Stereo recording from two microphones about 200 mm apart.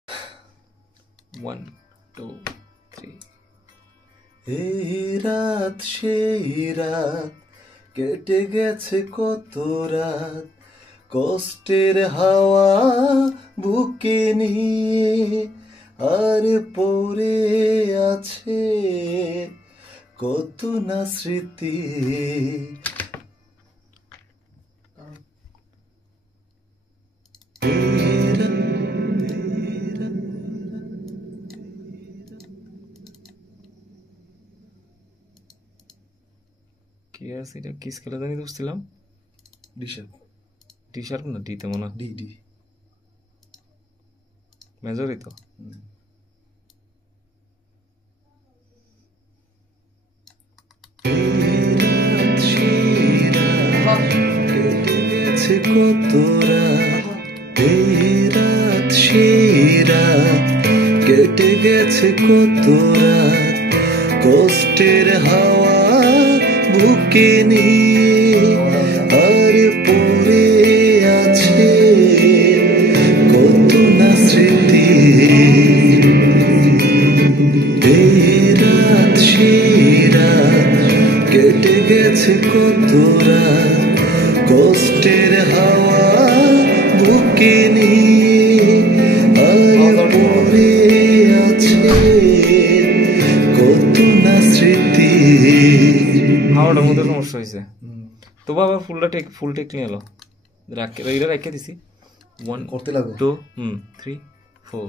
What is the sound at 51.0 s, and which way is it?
Music, 55° right (ahead or behind).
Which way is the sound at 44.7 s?
15° right (ahead or behind).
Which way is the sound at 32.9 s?
Centre (ahead or behind).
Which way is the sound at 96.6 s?
15° right (ahead or behind).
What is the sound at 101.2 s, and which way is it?
Speech, 20° right (ahead or behind).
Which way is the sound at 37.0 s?
15° right (ahead or behind).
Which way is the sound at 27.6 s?
55° right (ahead or behind).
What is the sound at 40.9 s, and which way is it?
Speech, 20° right (ahead or behind).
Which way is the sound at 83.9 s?
55° right (ahead or behind).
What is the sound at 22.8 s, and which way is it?
Music, 10° left (ahead or behind).